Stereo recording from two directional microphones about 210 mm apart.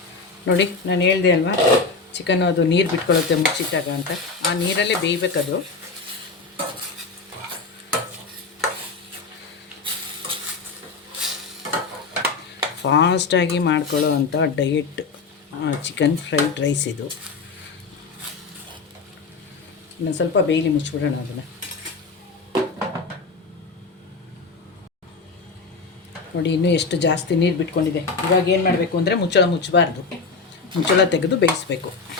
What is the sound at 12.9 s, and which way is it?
Speech, 55° left (ahead or behind).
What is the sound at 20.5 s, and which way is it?
Speech, 60° left (ahead or behind).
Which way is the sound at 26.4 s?
55° left (ahead or behind).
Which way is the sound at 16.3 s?
60° left (ahead or behind).